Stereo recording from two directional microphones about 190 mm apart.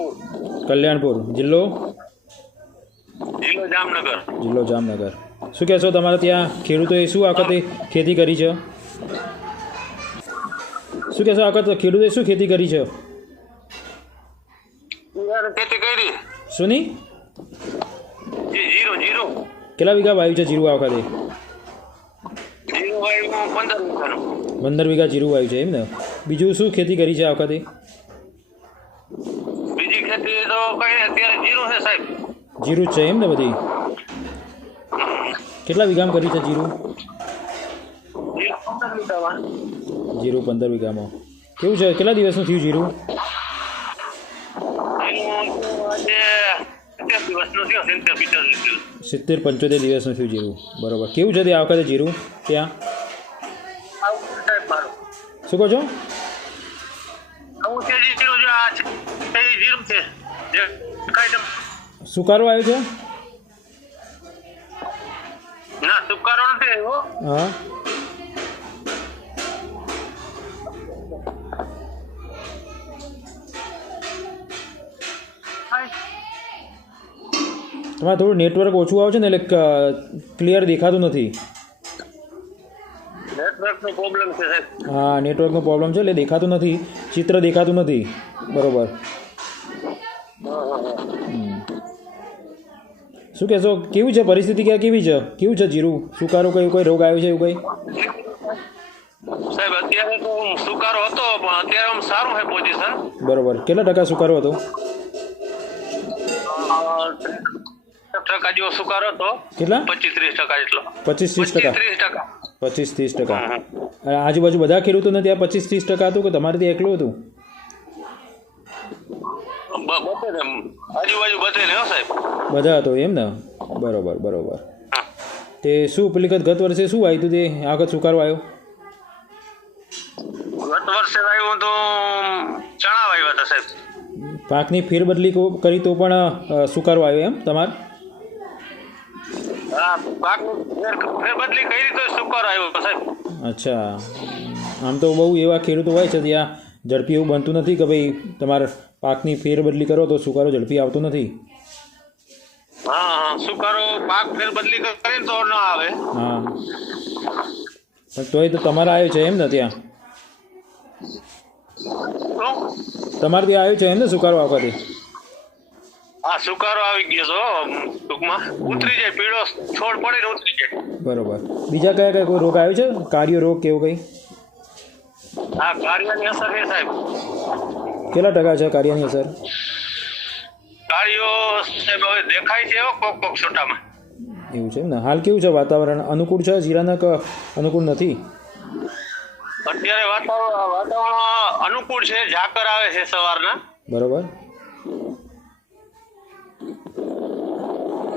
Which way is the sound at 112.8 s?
25° left (ahead or behind).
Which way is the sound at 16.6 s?
25° left (ahead or behind).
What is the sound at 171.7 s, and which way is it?
Speech, 20° left (ahead or behind).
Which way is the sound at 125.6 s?
20° left (ahead or behind).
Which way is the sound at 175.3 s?
5° left (ahead or behind).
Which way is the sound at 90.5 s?
10° left (ahead or behind).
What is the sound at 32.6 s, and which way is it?
A man's voice, 25° left (ahead or behind).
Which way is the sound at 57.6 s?
10° left (ahead or behind).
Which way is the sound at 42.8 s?
10° left (ahead or behind).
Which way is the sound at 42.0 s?
25° left (ahead or behind).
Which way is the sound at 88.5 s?
25° left (ahead or behind).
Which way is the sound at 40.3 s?
25° left (ahead or behind).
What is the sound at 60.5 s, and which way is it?
Music, 10° left (ahead or behind).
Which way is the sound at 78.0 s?
20° left (ahead or behind).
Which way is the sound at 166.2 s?
5° left (ahead or behind).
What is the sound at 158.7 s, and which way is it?
A man's voice, 25° left (ahead or behind).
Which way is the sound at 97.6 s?
10° left (ahead or behind).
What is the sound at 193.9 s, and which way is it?
Speech, 20° left (ahead or behind).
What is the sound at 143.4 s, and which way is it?
A man's voice, 25° left (ahead or behind).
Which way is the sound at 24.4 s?
25° left (ahead or behind).